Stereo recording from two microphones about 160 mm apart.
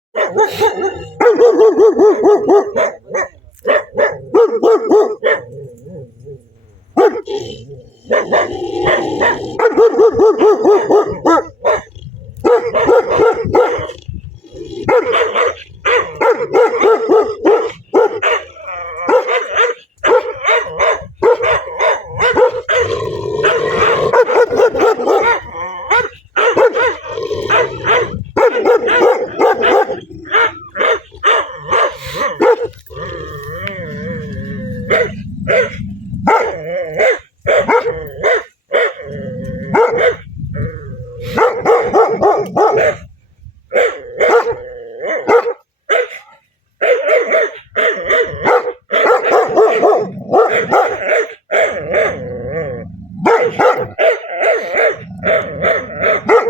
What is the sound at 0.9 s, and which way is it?
Dog, 40° left (ahead or behind).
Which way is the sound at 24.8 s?
40° left (ahead or behind).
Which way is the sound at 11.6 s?
50° right (ahead or behind).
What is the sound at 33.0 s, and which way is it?
Grunt, 45° right (ahead or behind).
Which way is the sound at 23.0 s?
10° left (ahead or behind).